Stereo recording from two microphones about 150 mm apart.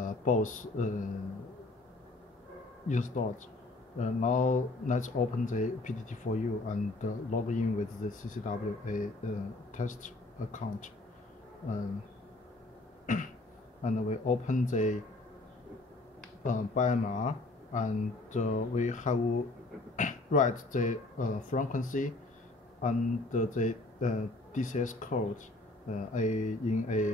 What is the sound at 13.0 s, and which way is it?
Throat clearing, 60° left (ahead or behind).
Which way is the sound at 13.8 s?
55° left (ahead or behind).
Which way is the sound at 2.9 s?
55° left (ahead or behind).